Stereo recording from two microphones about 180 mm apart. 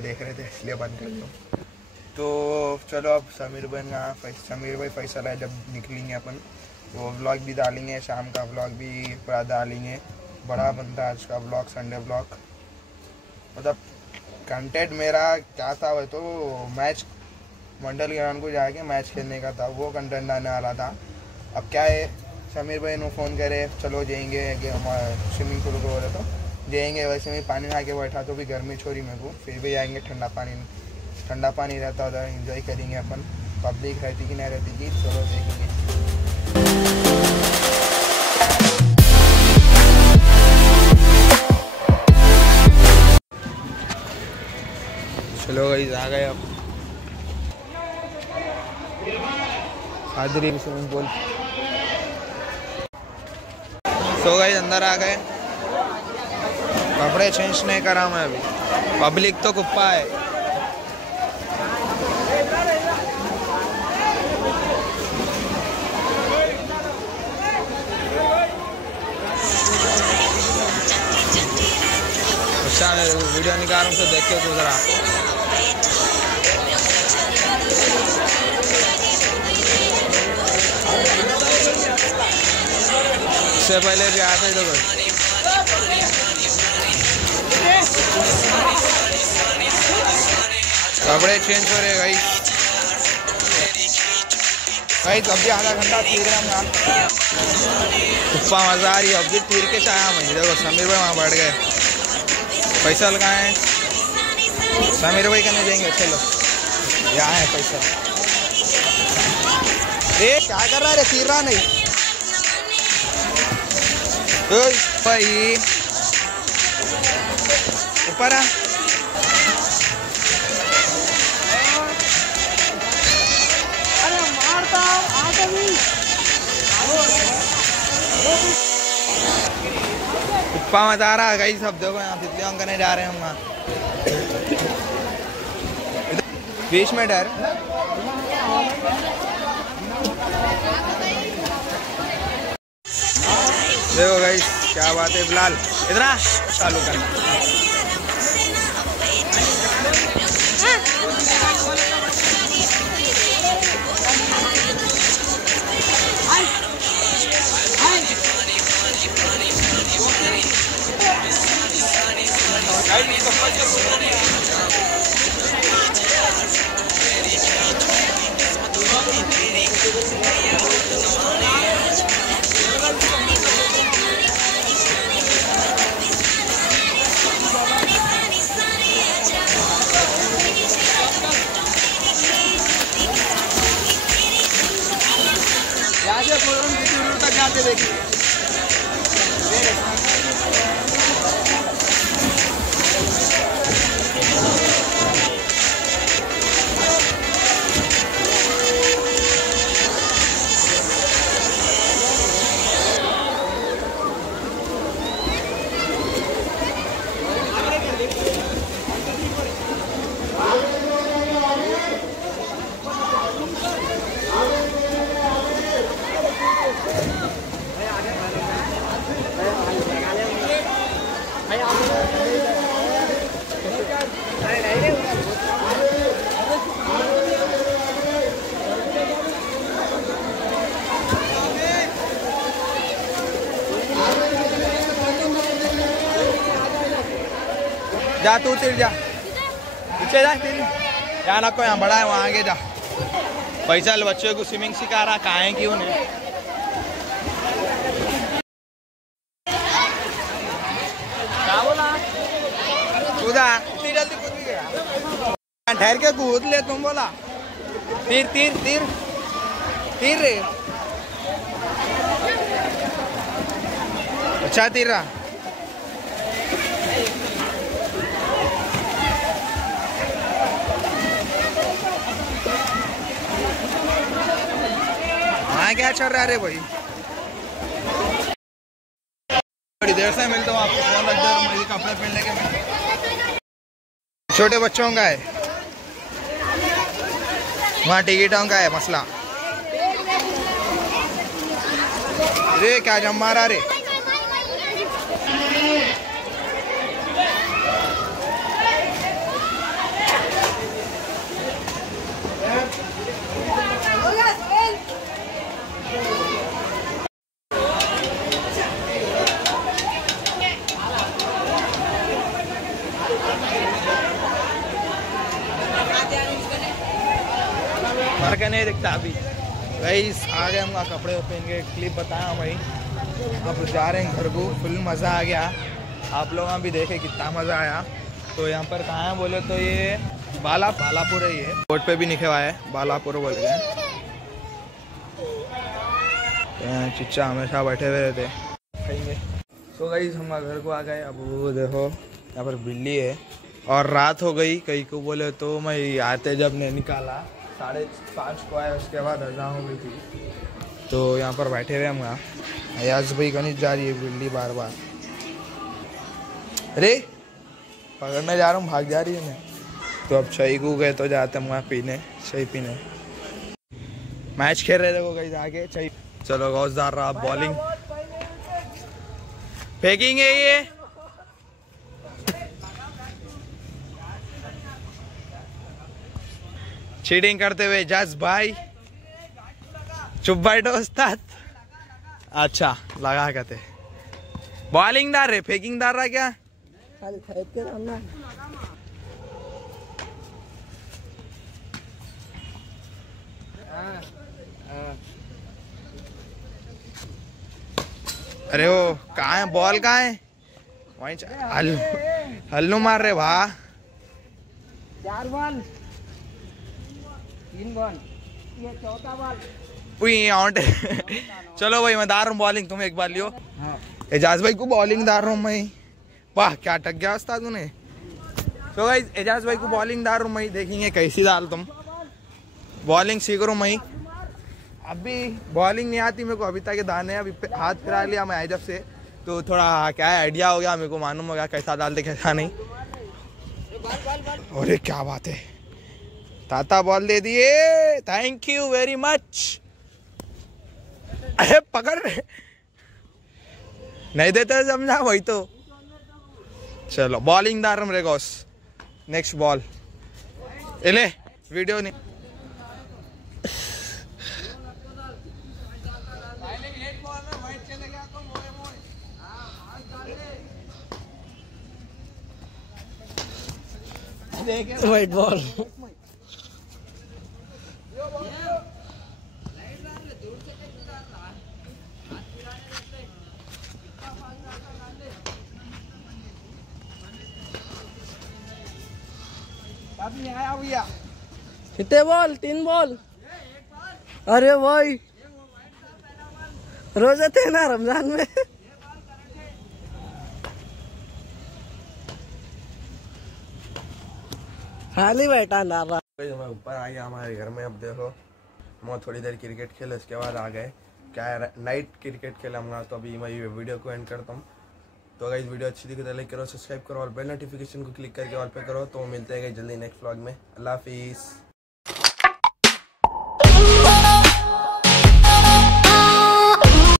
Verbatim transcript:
देख रहे थे इसलिए बंद कर दो। तो चलो अब समीर भाई समीर भाई फैसल है, जब निकलेंगे अपन वो व्लॉग भी डालेंगे, शाम का व्लॉग भी पूरा डालेंगे, बड़ा बनता आज का व्लॉग, संडे व्लॉग। मतलब कंटेंट मेरा क्या था वो तो मैच मंडल ग्राउंड को जाके मैच खेलने का था, वो कंटेंट आने वाला था। अब क्या है, समीर भाई ने फ़ोन करे चलो जाएंगे स्विमिंग पूल को, बोले तो जाएंगे। वैसे मैं पानी नहा के बैठा तो भी गर्मी छोड़ी मेरे को, फिर भी आएंगे, ठंडा पानी ठंडा पानी रहता उधर, एंजॉय करेंगे अपन। पब्लिक रहती कि नहीं रहती कि चलो देखेंगे। चलो गाइस आ गए अब हाजरी स्विमिंग पूल। सो गाइस अंदर आ गए, कपड़े चेंज नहीं करा मैं अभी, पब्लिक तो कुप्पा है। अच्छा वीडियो निकाल रहा हूँ, देख के गुजरा। इससे पहले भी आते तो कपड़े चेंज हो रहे भाई भाई, तब भी आधा घंटा तीर रहा हम कुप्पा, मजा आ रही है। अब भी तीर के छाया मैं देखो, समीर भाई वहाँ बैठ गए, पैसा लगाए। समीर भाई करने देंगे, चलो यहाँ है पैसा। ए क्या कर रहा है, तीर रहा नहीं भाई, ऊपर आ। अरे मारता आगे भी कुप्पा मत आ रहा है गाइस। सब देखो यहाँ तितलियां करने जा रहे हैं हम, वहाँ बीच में डर। देखो गाइस क्या बात है, बिलाल इधर आ, चालू करना। जाते देखिए जा तू तिर जा पीछे जा तिर यहाँ ना को यहाँ बड़ा है वहाँ आगे जा। पैसा बच्चों को स्विमिंग सिखा रहा, कहाँ है क्यों नहीं। क्या बोला कूदा इतनी जल्दी कूद भी गया, ठहर के कूद ले तुम। बोला तीर तीर तीर तीर रे, अच्छा तीर रहा। हाँ क्या चल रहा है भाई? थोड़ी देर से मिलता हूँ आपको, फोन रख दो, मुझे कपड़े पहनने के। छोटे बच्चों का है वहाँ, टिकटों का है मसला। रे क्या जम मारा रे? मार के नहीं दिखता अभी भाई। आ गए हम कपड़े पहन के, क्लिप बताया भाई। अब जा रहे हैं घर को, फुल मज़ा आ गया। आप लोग भी देखे कितना मज़ा आया। तो यहाँ पर कहाँ है बोले तो ये बाला बालापुर है। ये बोर्ड पे भी लिखे हुआ है बालापुर बोल के। तो चिच्चा हमेशा बैठे हुए रहते खाएंगे। तो गाइस हम घर को आ गए। अब वो देखो यहाँ पर बिल्ली है और रात हो गई। कहीं को बोले तो मैं आते जब ने निकाला साढ़े पाँच को आया, उसके बाद अजा हो गई थी। तो यहाँ पर बैठे हुए हम। अयाज भाई गणित जा रही है बिल्ली बार बार। अरे पकड़ने जा रहा हूँ, भाग जा रही है मैं। तो अब चाय को गए तो जाते हम वहाँ पीने, चाय पीने। मैच खेल रहे थे वो कहीं जाके चाय। चलो गौसदार रहा बॉलिंग फेंकेंगे ये। चीटिंग करते हुए जज भाई, चुप बैठो उस्ताद। अच्छा लगा कहते बॉलिंग दार है, फेकिंग दार रहा क्या? अरे वो कहाँ है बॉल? कहाँ है? वहीं हल्लू हल्लू मार रहे भा। चार बॉल तीन बॉल, ये चौथा बॉल। आउट। चलो भाई मैं दार हूँ बॉलिंग, तुम एक बार लियो। हाँ। एजाज भाई को बॉलिंग दार रहा हूँ मैं। वाह क्या अटक गया उस्ताद तूने। तो भाई एजाज भाई को बॉलिंग दार हूँ मैं, देखेंगे कैसी डाल तुम। बॉलिंग सीख रहा हूँ मैं, अभी बॉलिंग नहीं आती मेरे को अभी तक। दाने अभी हाथ फिरा लिया मैं जब से, तो थोड़ा क्या है आइडिया हो गया मेरे को, मालूम हो गया कैसा डालते कैसा नहीं। अरे क्या बात है, ताता बॉल दे दिए, थैंक यू वेरी मच। अरे पकड़ नहीं देते समझा वही तो। चलो बॉलिंग दार मेरे गोस। नेक्स्ट बॉल ले वीडियो नहीं। वाइट बॉल कितने बॉल? तीन बॉल। अरे भाई रोजे थे ना रमजान में। खाली बैठा ना रहा। मैं ऊपर आ गया हमारे घर में। अब देखो मैं थोड़ी देर क्रिकेट खेले, इसके बाद आ गए क्या है नाइट क्रिकेट खेलूंगा। तो अभी मैं ये वीडियो को एंड करता हूँ। तो अगर इस वीडियो अच्छी दिखे तो लाइक करो, सब्सक्राइब करो और बेल नोटिफिकेशन को क्लिक करके ऑल पे करो। तो मिलते हैं जल्दी नेक्स्ट व्लॉग में। अल्लाह हाफिज़।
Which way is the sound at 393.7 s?
60° left (ahead or behind).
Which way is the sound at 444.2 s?
5° left (ahead or behind).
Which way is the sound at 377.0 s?
Centre (ahead or behind).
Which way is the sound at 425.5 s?
5° right (ahead or behind).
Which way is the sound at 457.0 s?
10° left (ahead or behind).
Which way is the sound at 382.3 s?
30° left (ahead or behind).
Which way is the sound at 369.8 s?
Centre (ahead or behind).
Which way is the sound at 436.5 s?
Centre (ahead or behind).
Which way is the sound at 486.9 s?
15° left (ahead or behind).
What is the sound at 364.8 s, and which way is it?
A man's voice, 35° left (ahead or behind).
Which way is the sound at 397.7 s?
5° left (ahead or behind).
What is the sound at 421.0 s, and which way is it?
Speech, 35° left (ahead or behind).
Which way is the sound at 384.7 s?
10° left (ahead or behind).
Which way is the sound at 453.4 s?
35° left (ahead or behind).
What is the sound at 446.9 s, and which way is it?
A man's voice, 5° left (ahead or behind).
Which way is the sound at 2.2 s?
5° left (ahead or behind).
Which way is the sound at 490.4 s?
25° left (ahead or behind).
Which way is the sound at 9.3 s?
10° left (ahead or behind).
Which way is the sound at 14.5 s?
10° left (ahead or behind).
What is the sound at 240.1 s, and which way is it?
A man's voice, centre (ahead or behind).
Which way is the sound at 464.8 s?
45° left (ahead or behind).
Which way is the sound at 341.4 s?
20° right (ahead or behind).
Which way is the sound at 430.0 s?
20° left (ahead or behind).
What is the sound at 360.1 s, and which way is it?
Speech, 5° right (ahead or behind).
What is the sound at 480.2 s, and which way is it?
Speech, centre (ahead or behind).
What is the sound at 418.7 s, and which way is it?
A man's voice, centre (ahead or behind).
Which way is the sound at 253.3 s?
10° left (ahead or behind).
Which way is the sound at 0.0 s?
5° left (ahead or behind).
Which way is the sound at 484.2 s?
15° left (ahead or behind).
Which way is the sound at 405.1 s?
10° left (ahead or behind).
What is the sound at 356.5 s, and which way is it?
Music, 10° left (ahead or behind).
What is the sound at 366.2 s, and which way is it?
Speech, 5° left (ahead or behind).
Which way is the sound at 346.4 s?
45° left (ahead or behind).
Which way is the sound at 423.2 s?
15° left (ahead or behind).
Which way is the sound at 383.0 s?
15° left (ahead or behind).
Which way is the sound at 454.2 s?
10° left (ahead or behind).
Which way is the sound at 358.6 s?
15° left (ahead or behind).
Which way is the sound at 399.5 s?
15° left (ahead or behind).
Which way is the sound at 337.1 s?
5° right (ahead or behind).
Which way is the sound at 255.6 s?
10° left (ahead or behind).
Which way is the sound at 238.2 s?
5° right (ahead or behind).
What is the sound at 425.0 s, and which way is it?
A man's voice, 15° left (ahead or behind).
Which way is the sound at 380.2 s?
Centre (ahead or behind).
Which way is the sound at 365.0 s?
50° left (ahead or behind).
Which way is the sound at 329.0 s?
5° left (ahead or behind).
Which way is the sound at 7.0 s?
5° left (ahead or behind).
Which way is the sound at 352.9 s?
5° right (ahead or behind).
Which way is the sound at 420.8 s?
50° left (ahead or behind).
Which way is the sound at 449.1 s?
15° left (ahead or behind).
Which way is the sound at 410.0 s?
5° left (ahead or behind).